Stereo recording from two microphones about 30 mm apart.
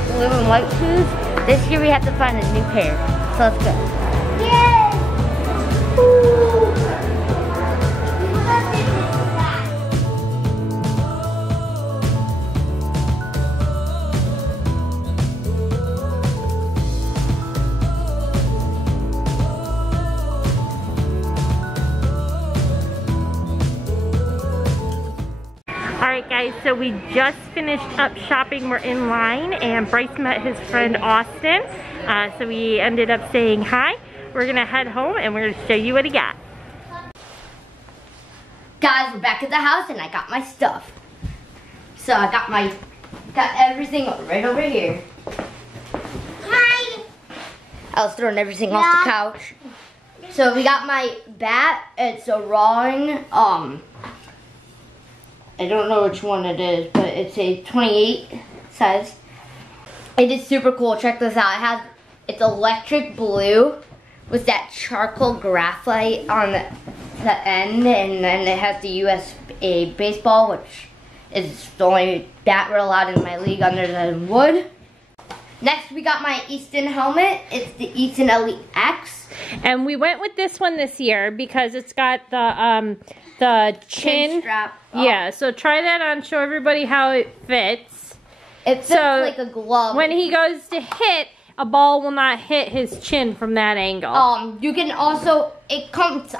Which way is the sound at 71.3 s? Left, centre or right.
Centre.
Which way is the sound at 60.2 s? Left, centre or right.
Centre.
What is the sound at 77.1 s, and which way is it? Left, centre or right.
A woman's voice, centre.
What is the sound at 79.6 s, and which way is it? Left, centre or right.
A woman's voice, right.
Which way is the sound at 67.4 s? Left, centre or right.
Left.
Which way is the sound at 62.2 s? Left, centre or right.
Left.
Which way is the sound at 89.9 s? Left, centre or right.
Centre.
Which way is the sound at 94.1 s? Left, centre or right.
Centre.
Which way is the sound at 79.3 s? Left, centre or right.
Right.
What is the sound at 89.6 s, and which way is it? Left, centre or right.
A woman's voice, centre.